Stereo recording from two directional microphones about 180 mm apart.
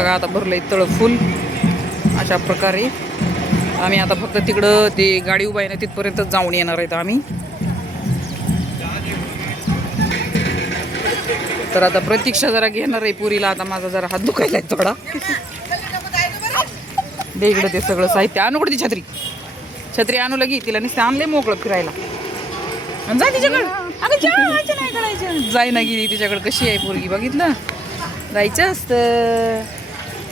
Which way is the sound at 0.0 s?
5° right (ahead or behind).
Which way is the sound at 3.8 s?
10° right (ahead or behind).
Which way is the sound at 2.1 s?
10° right (ahead or behind).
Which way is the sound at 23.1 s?
Centre (ahead or behind).